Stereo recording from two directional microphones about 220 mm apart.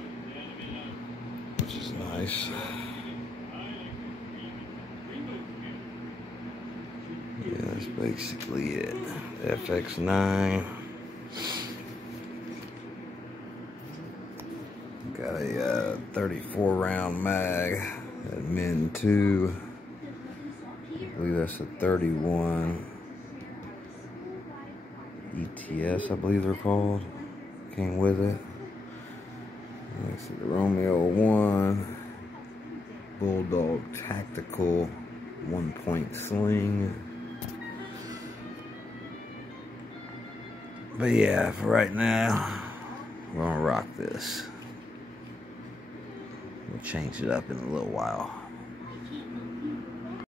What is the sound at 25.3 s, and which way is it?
Speech, 5° left (ahead or behind).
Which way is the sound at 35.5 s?
10° left (ahead or behind).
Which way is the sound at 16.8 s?
5° left (ahead or behind).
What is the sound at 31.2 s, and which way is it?
Speech, 5° left (ahead or behind).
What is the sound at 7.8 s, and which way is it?
Speech, centre (ahead or behind).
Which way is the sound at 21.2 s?
10° left (ahead or behind).